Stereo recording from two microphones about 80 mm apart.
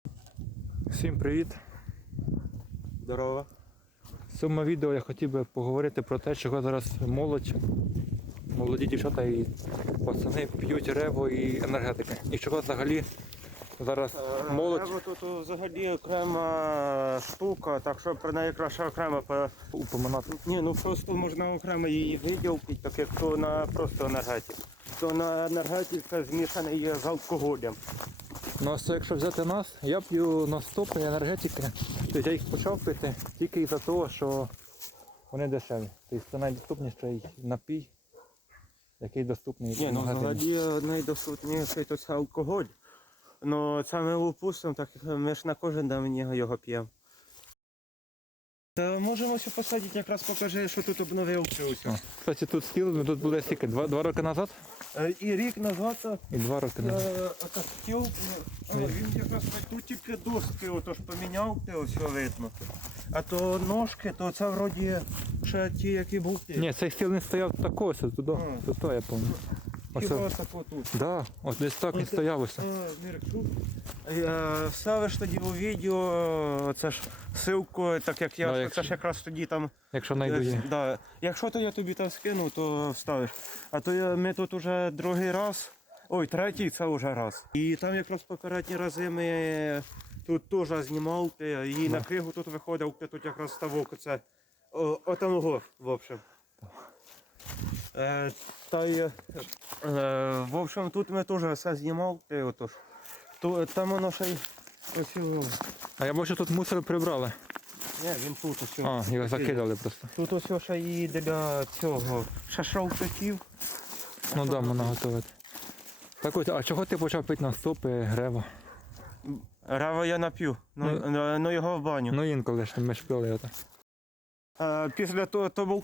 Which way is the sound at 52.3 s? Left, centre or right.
Centre.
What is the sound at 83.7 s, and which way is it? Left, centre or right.
Speech, left.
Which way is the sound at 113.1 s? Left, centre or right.
Left.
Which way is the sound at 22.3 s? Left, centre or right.
Left.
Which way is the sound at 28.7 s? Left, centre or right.
Right.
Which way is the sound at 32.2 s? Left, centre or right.
Right.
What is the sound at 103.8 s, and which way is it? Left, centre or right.
Speech, right.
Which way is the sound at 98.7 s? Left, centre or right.
Left.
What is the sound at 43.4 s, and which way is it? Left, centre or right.
Speech, left.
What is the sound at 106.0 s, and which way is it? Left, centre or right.
Speech, centre.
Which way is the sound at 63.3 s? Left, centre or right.
Left.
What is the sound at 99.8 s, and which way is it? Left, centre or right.
Speech, centre.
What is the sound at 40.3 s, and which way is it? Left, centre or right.
Speech, left.